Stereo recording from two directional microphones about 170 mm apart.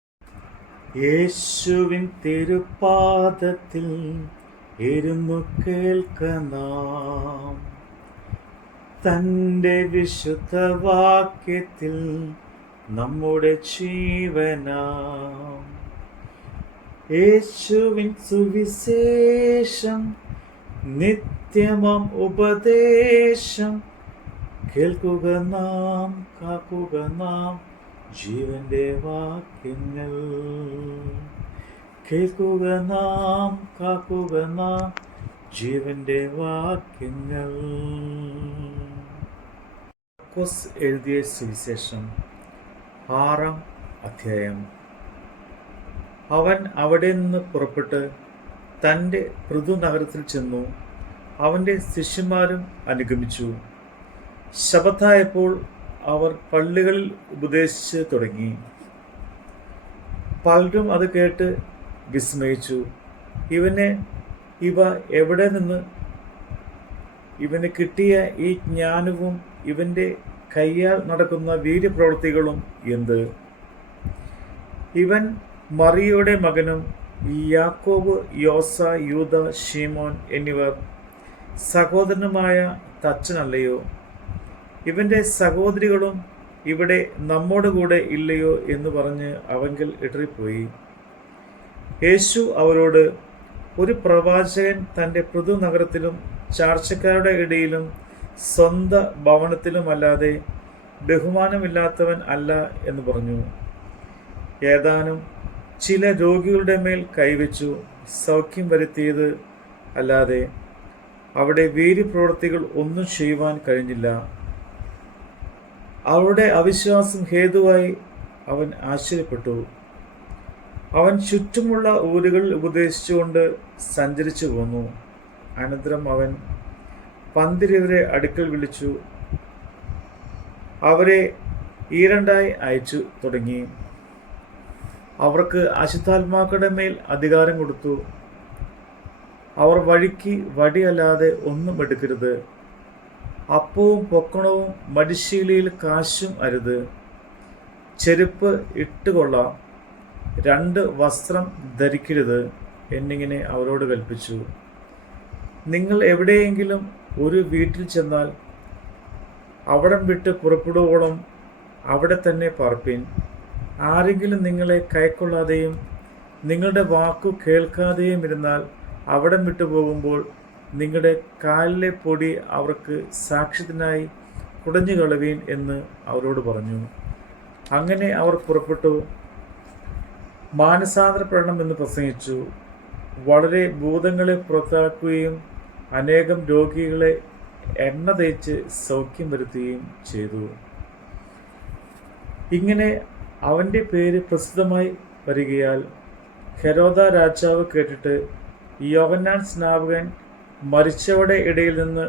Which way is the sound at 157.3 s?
65° right (ahead or behind).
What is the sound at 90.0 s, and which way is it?
Speech, 60° right (ahead or behind).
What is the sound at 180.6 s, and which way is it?
Speech, 55° right (ahead or behind).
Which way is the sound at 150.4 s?
60° right (ahead or behind).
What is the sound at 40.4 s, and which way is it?
Speech, 60° right (ahead or behind).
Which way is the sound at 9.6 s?
50° right (ahead or behind).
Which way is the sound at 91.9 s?
65° right (ahead or behind).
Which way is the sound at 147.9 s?
60° right (ahead or behind).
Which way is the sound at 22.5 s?
55° right (ahead or behind).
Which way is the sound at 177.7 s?
65° right (ahead or behind).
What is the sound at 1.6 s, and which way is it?
Mantra, 50° right (ahead or behind).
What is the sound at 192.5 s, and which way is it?
Speech, 55° right (ahead or behind).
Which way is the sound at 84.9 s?
65° right (ahead or behind).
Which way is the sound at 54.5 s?
60° right (ahead or behind).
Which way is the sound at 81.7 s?
60° right (ahead or behind).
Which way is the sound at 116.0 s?
65° right (ahead or behind).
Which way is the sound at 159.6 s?
60° right (ahead or behind).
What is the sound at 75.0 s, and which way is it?
A man's voice, 65° right (ahead or behind).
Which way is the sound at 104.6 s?
65° right (ahead or behind).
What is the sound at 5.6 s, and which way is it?
Mantra, 50° right (ahead or behind).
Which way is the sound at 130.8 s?
65° right (ahead or behind).